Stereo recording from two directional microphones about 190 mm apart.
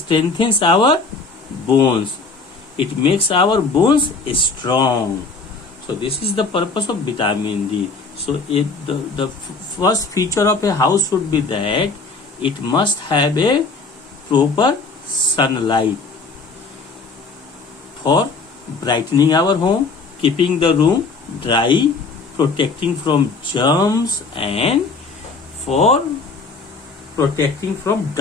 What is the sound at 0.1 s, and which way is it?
Speech, 25° left (ahead or behind).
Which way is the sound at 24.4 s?
30° left (ahead or behind).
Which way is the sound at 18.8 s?
20° left (ahead or behind).